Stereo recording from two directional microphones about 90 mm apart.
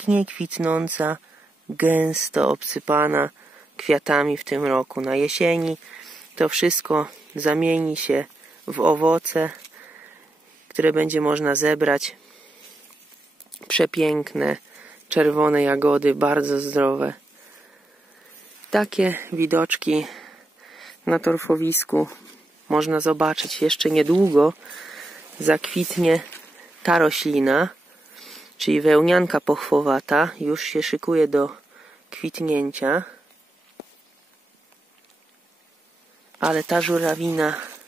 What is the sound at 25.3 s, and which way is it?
Speech, 15° right (ahead or behind).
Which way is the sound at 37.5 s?
25° right (ahead or behind).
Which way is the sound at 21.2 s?
25° left (ahead or behind).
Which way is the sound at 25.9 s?
Centre (ahead or behind).